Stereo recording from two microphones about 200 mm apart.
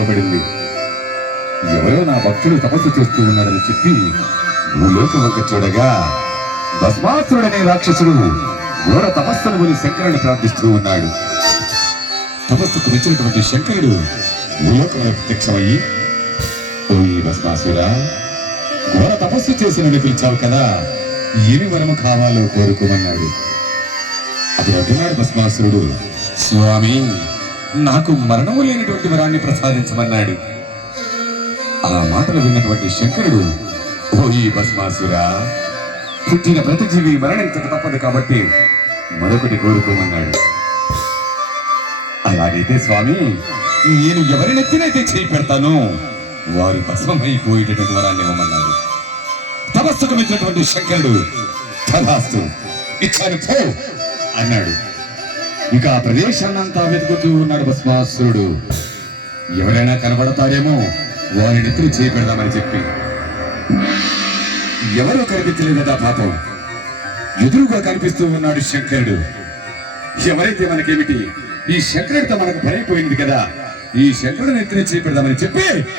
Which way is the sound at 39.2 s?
20° right (ahead or behind).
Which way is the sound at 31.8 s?
25° right (ahead or behind).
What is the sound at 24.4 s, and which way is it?
Speech, 40° right (ahead or behind).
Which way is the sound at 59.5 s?
50° right (ahead or behind).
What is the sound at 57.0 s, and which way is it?
Speech, 35° right (ahead or behind).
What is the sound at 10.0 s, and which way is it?
Speech, 15° right (ahead or behind).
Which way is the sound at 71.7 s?
50° right (ahead or behind).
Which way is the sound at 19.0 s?
40° right (ahead or behind).